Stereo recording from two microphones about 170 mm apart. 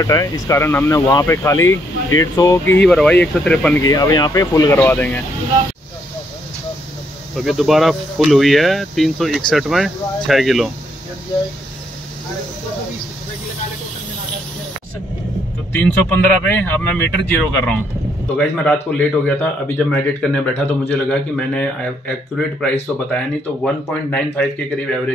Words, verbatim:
है, इस कारण हमने वहाँ पे खाली डेढ़ सौ की ही भरवाई, एक सौ तिरपन की। अब यहाँ पे फुल करवा देंगे। तो अभी दोबारा फुल हुई है तीन सौ इकसठ में छः किलो। तो तीन सौ पंद्रह पे अब मैं मीटर जीरो कर रहा हूँ। तो गाइस मैं रात को लेट हो गया था, अभी जब मैं एडिट करने बैठा तो मुझे लगा कि मैंने एक्यूरेट प्राइस तो बताया नहीं, तो वन पॉइंट नाइन फाइव के करीब एवरेज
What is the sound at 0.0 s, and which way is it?
Speech, 20° left (ahead or behind).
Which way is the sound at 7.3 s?
Centre (ahead or behind).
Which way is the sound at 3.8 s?
20° left (ahead or behind).